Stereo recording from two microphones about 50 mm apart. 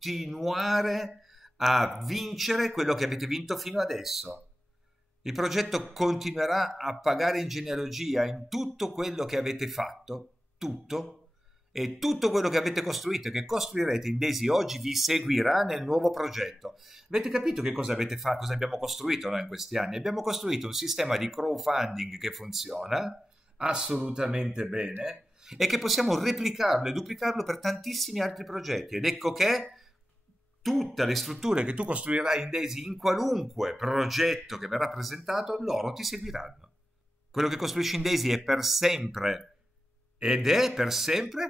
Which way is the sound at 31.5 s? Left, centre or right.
Right.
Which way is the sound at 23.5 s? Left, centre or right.
Centre.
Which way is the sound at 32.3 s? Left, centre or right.
Centre.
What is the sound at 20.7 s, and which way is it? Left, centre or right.
Speech, centre.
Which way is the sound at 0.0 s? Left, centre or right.
Centre.